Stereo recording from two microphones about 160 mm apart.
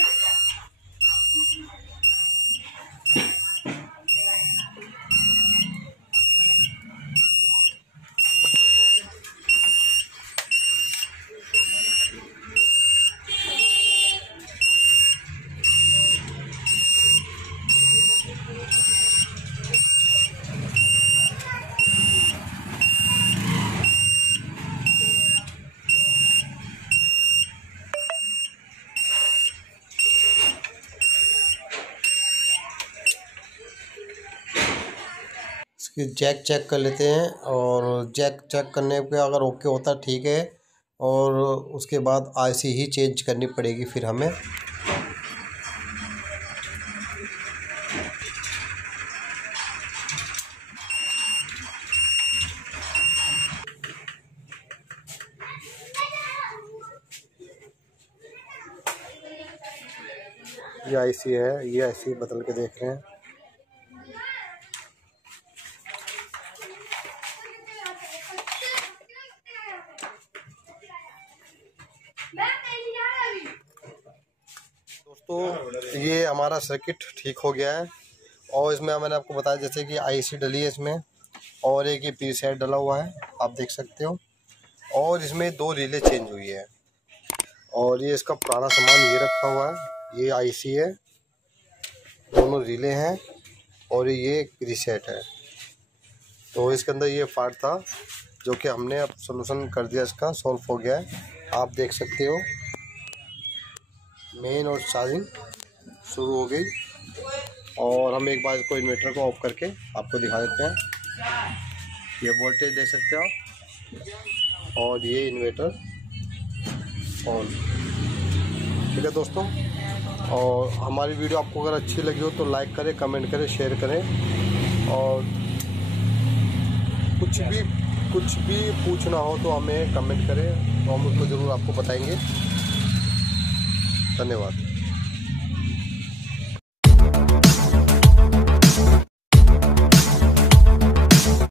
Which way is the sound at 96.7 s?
5° left (ahead or behind).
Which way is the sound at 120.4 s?
5° right (ahead or behind).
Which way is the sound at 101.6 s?
15° left (ahead or behind).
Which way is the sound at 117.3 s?
30° right (ahead or behind).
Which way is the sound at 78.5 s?
20° right (ahead or behind).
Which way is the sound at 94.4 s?
Centre (ahead or behind).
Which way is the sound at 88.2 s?
Centre (ahead or behind).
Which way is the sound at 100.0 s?
15° right (ahead or behind).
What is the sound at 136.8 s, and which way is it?
Music, centre (ahead or behind).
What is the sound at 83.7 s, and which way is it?
Speech, 25° right (ahead or behind).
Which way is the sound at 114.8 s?
25° right (ahead or behind).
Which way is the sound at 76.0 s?
10° left (ahead or behind).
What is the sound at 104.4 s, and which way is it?
Speech, 20° right (ahead or behind).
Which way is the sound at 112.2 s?
10° left (ahead or behind).